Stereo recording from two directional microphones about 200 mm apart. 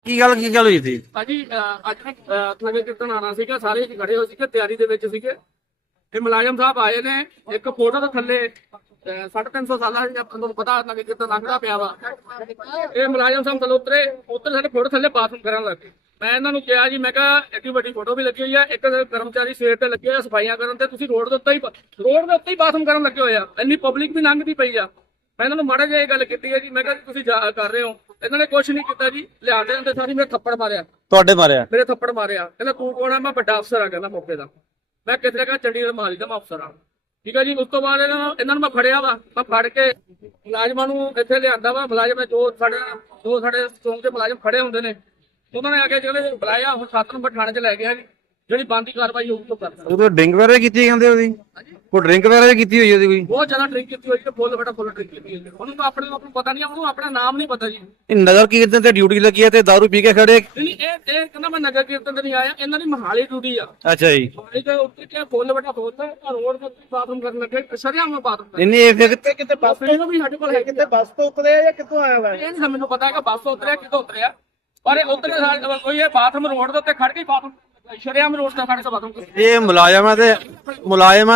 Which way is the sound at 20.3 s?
20° right (ahead or behind).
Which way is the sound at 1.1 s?
25° right (ahead or behind).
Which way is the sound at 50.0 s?
60° right (ahead or behind).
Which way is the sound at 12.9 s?
20° right (ahead or behind).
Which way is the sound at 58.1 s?
45° right (ahead or behind).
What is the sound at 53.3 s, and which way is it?
Speech, 15° right (ahead or behind).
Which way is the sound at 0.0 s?
10° right (ahead or behind).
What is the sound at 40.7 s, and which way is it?
Speech, 20° right (ahead or behind).